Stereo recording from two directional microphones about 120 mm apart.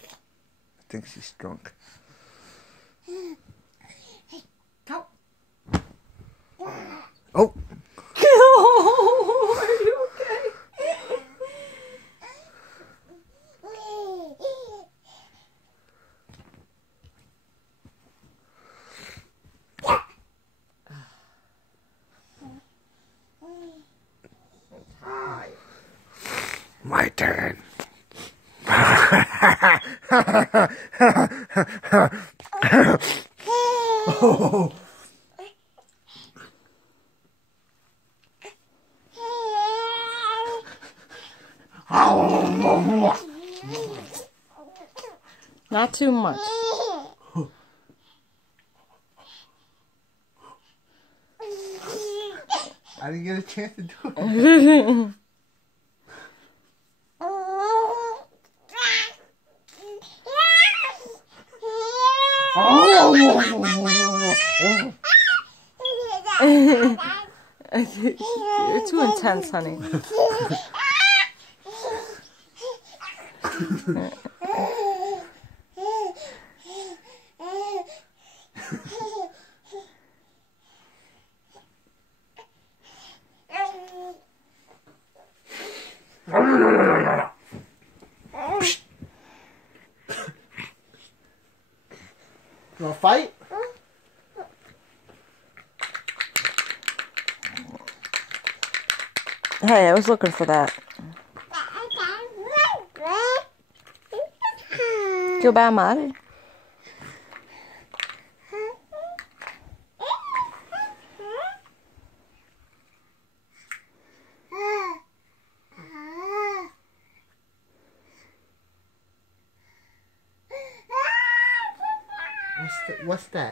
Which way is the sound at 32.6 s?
10° left (ahead or behind).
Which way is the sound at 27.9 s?
35° right (ahead or behind).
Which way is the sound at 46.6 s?
5° right (ahead or behind).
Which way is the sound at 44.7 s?
5° right (ahead or behind).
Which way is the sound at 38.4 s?
5° right (ahead or behind).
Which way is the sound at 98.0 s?
50° right (ahead or behind).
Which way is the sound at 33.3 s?
5° left (ahead or behind).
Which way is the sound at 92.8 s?
30° right (ahead or behind).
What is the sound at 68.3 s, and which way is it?
A child's voice, 10° left (ahead or behind).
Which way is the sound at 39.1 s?
10° right (ahead or behind).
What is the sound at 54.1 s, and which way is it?
Speech, 40° left (ahead or behind).